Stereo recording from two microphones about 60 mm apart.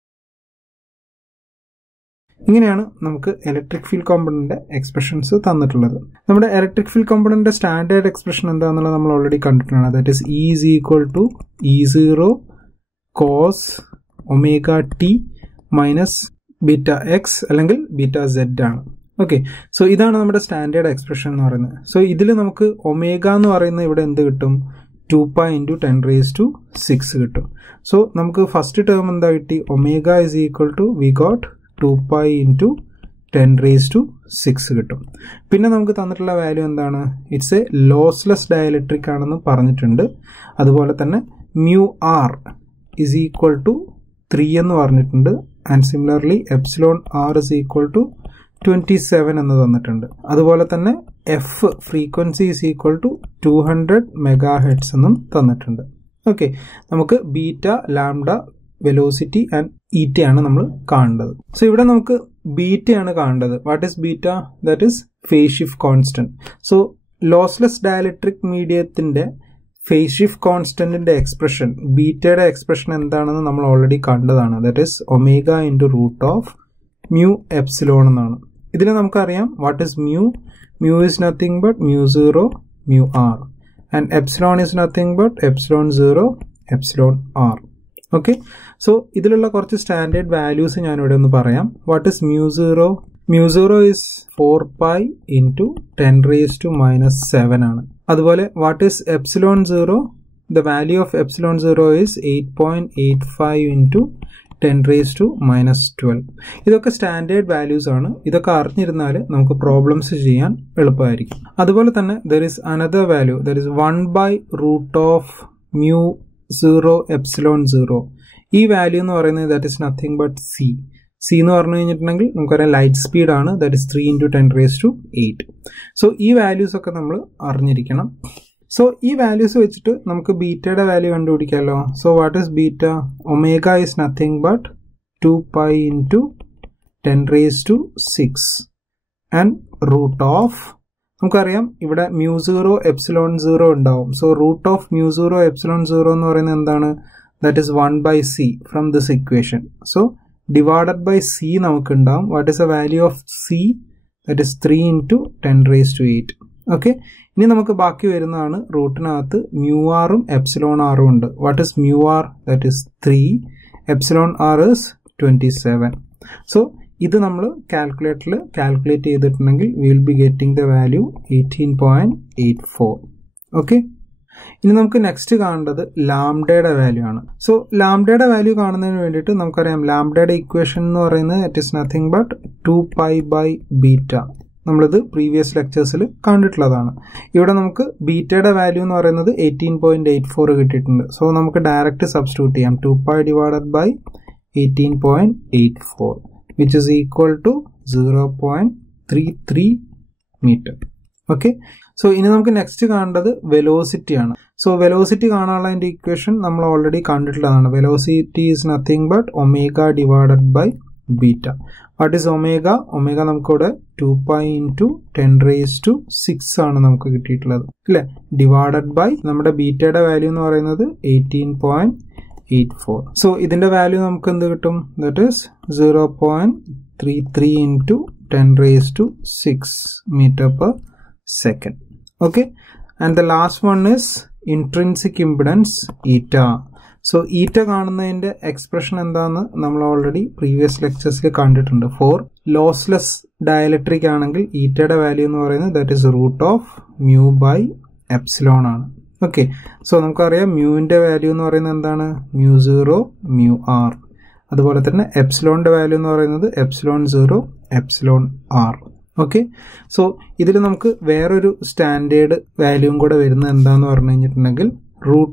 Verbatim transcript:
ഇങ്ങനെയാണ് നമുക്ക് electric field കോമ്പണന്റിന്റെ expressions തന്നിട്ടുള്ളത്. നമ്മുടെ ഇലക്ട്രിക് ഫീൽഡ് കോമ്പണന്റിന്റെ സ്റ്റാൻഡേർഡ് എക്സ്പ്രഷൻ എന്താണെന്നുള്ളത് നമ്മൾ ഓൾറെഡി കണ്ടിട്ടുണ്ട്. That is E is equal to E zero cos omega T minus beta X അല്ലെങ്കിൽ ബീറ്റ സെഡ് ആണ്. ഓക്കെ, സോ ഇതാണ് നമ്മുടെ സ്റ്റാൻഡേർഡ് എക്സ്പ്രഷൻ എന്ന് പറയുന്നത്. സോ ഇതിൽ നമുക്ക് ഒമേഗ എന്ന് പറയുന്നത് ഇവിടെ എന്ത് കിട്ടും? To pi into ten raise to six കിട്ടും. സോ നമുക്ക് ഫസ്റ്റ് ടേം എന്താ കിട്ടി? Omega is equal to we got to pi into ten raise to six കിട്ടും. പിന്നെ നമുക്ക് തന്നിട്ടുള്ള വാല്യൂ എന്താണ്? ഇറ്റ്സ് എ ലോസ്ലെസ് ഡയലക്ട്രിക് ആണെന്ന് പറഞ്ഞിട്ടുണ്ട്. അതുപോലെ തന്നെ mu R is equal to three എന്ന് പറഞ്ഞിട്ടുണ്ട്. And similarly epsilon R is equal to twenty seven എന്ന് തന്നിട്ടുണ്ട്. അതുപോലെ തന്നെ F frequency is equal to two hundred mega hertz എന്നും തന്നിട്ടുണ്ട്. ഓക്കെ, നമുക്ക് ബീറ്റ, ലാംഡ, വെലോസിറ്റി ആൻഡ് ഈറ്റയാണ് നമ്മൾ കാണേണ്ടത്. സോ ഇവിടെ നമുക്ക് ബീറ്റയാണ് കാണേണ്ടത്. What is beta? That is phase shift constant. So lossless dielectric മീഡിയത്തിന്റെ ഫേസ് ഷിഫ്റ്റ് കോൺസ്റ്റന്റിന്റെ എക്സ്പ്രഷൻ, ബീറ്റയുടെ എക്സ്പ്രഷൻ എന്താണെന്ന് നമ്മൾ ഓൾറെഡി കണ്ടതാണ്. That is omega into root of mu epsilon എന്നാണ്. ഇതിൽ നമുക്കറിയാം what is mu. Mu is nothing but mu zero mu R and epsilon is nothing but epsilon zero epsilon R. Okay, so ഇതിലുള്ള കുറച്ച് standard values ഞാനിവിടെ ഒന്ന് പറയാം. What is mu zero? Mu zero is for pi into ten raise to minus seven ആണ്. അതുപോലെ what is epsilon zero? The value of epsilon zero is eight point eight five into ten raise to minus twelve. ഇതൊക്കെ standard values ആണ്. ഇതൊക്കെ അറിഞ്ഞിരുന്നാൽ നമുക്ക് problems ചെയ്യാൻ എളുപ്പമായിരിക്കും. അതുപോലെ തന്നെ there is another value, there is one by root of mu zero epsilon zero. ഈ value എന്ന് പറയുന്നത് that is nothing but C. C എന്ന് പറഞ്ഞു കഴിഞ്ഞിട്ടുണ്ടെങ്കിൽ നമുക്കറിയാം ലൈറ്റ് സ്പീഡ് ആണ്. That is three into ten raise to eight. So ഈ values ഒക്കെ നമ്മൾ അറിഞ്ഞിരിക്കണം. സോ ഈ വാല്യൂസ് വെച്ചിട്ട് നമുക്ക് ബീറ്റയുടെ value കണ്ടുപിടിക്കാമല്ലോ. So what is beta? Omega is nothing but to pi into ten raise to six and root of, നമുക്കറിയാം ഇവിടെ mu zero epsilon zero ഉണ്ടാവും. So root of mu zero epsilon zero എന്ന് പറയുന്നത് എന്താണ്? That is one by C from this equation. So divided by C നമുക്ക് ഉണ്ടാവും. What is A value of C? That is three into ten raise to eight. Okay, ഇനി നമുക്ക് ബാക്കി വരുന്നതാണ് റൂട്ടിനകത്ത് mu ആറും എപ്സിലോൺ ആറും ഉണ്ട്. What is mu R? That is three. Epsilon R is twenty seven. So ഇത് നമ്മൾ കാൽക്കുലേറ്ററിൽ കാൽക്കുലേറ്റ് ചെയ്തിട്ടുണ്ടെങ്കിൽ we will be getting the value eighteen point eight four. Okay, ഇനി നമുക്ക് നെക്സ്റ്റ് കാണേണ്ടത് ലാംഡയുടെ വാല്യൂ ആണ്. സോ ലാംഡയുടെ വാല്യൂ കാണുന്നതിന് വേണ്ടിയിട്ട് നമുക്കറിയാം ലാംഡയുടെ ഇക്വേഷൻ എന്ന് പറയുന്നത് it is nothing but to pi by beta. നമ്മളിത് പ്രീവിയസ് ലെക്ചേഴ്സിൽ കണ്ടിട്ടുള്ളതാണ്. ഇവിടെ നമുക്ക് ബീറ്റയുടെ വാല്യൂ എന്ന് പറയുന്നത് എയ്റ്റീൻ പോയിന്റ് എയ്റ്റ് ഫോർ കിട്ടിയിട്ടുണ്ട്. സോ നമുക്ക് ഡയറക്റ്റ് സബ്സ്റ്റിറ്റ്യൂട്ട് ചെയ്യാം. To pi divided by eighteen point eight four which is equal to zero point three three meter. Okay, so ഇനി നമുക്ക് നെക്സ്റ്റ് കാണേണ്ടത് വെലോസിറ്റി ആണ്. സോ വെലോസിറ്റി കാണാനുള്ള അതിന്റെ ഇക്വേഷൻ നമ്മൾ ഓൾറെഡി കണ്ടിട്ടുള്ളതാണ്. Velocity is nothing but omega divided by beta. What is omega? Omega നമുക്കിവിടെ to pi into ten raise to six ആണ് നമുക്ക് കിട്ടിയിട്ടുള്ളത് അല്ലെ, ഡിവൈഡഡ് ബൈ നമ്മുടെ ബീറ്റയുടെ വാല്യൂ എന്ന് പറയുന്നത് eighteen point eight four. So ഇതിന്റെ വാല്യൂ നമുക്ക് എന്ത് കിട്ടും? That is zero point three three into ten raise to six metre per second. Okay, and the last one is intrinsic impedance ഈറ്റ. So ഈറ്റ കാണുന്നതിന്റെ expression എന്താന്ന് നമ്മൾ ഓൾറെഡി പ്രീവിയസ് ലെക്ചേഴ്സിൽ കണ്ടിട്ടുണ്ട്. Four lossless dielectric ആണെങ്കിൽ ഈറ്റയുടെ വാല്യൂ എന്ന് പറയുന്നത് that is root of mu by epsilon ആണ്. Okay, so നമുക്കറിയാം മ്യൂവിന്റെ വാല്യൂ എന്ന് പറയുന്നത് എന്താണ്? Mu zero mu R. അതുപോലെ തന്നെ എപ്സിലോണിന്റെ വാല്യൂ എന്ന് പറയുന്നത് epsilon zero epsilon R. Okay, so ഇതിൽ നമുക്ക് വേറൊരു സ്റ്റാൻഡേർഡ് വാല്യൂം കൂടെ വരുന്നത് എന്താന്ന് പറഞ്ഞു കഴിഞ്ഞിട്ടുണ്ടെങ്കിൽ റൂട്ട്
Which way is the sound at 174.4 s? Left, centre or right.
Right.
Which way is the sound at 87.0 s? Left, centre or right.
Right.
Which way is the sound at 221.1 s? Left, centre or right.
Right.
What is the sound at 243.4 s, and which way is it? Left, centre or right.
Speech, right.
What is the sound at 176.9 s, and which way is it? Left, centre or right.
Speech, right.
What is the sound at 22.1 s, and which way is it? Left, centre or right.
Speech, right.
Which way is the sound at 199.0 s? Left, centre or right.
Right.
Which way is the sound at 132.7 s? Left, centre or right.
Right.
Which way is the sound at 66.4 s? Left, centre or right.
Right.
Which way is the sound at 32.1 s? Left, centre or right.
Right.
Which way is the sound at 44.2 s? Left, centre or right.
Right.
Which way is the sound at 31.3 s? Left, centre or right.
Right.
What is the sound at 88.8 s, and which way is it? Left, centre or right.
Speech, right.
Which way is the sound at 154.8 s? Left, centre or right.
Right.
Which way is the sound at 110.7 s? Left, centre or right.
Right.